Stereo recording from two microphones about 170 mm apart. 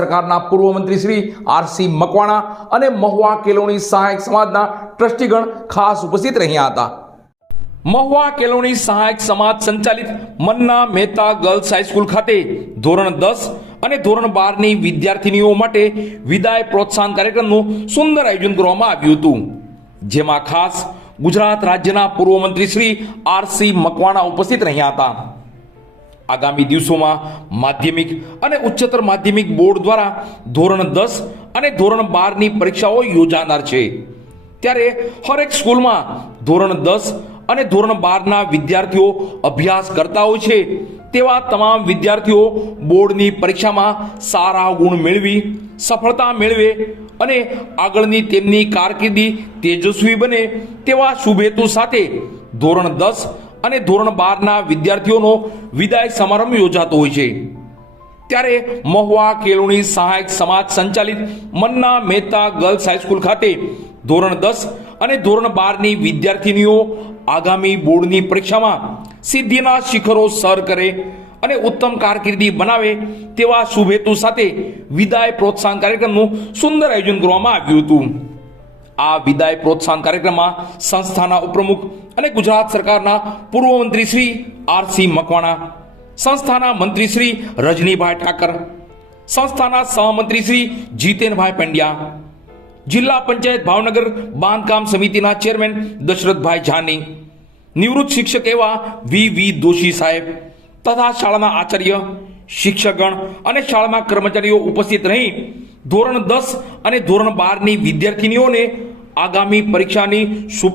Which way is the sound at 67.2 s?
55° left (ahead or behind).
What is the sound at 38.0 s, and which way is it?
A man's voice, 45° left (ahead or behind).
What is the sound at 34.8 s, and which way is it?
A man's voice, 50° left (ahead or behind).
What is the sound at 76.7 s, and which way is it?
A man's voice, 55° left (ahead or behind).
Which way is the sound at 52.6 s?
30° left (ahead or behind).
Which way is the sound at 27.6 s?
50° left (ahead or behind).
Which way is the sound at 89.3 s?
50° left (ahead or behind).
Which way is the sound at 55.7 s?
45° left (ahead or behind).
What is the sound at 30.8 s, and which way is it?
A man's voice, 55° left (ahead or behind).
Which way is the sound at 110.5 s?
60° left (ahead or behind).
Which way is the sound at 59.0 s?
30° left (ahead or behind).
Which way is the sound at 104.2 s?
35° left (ahead or behind).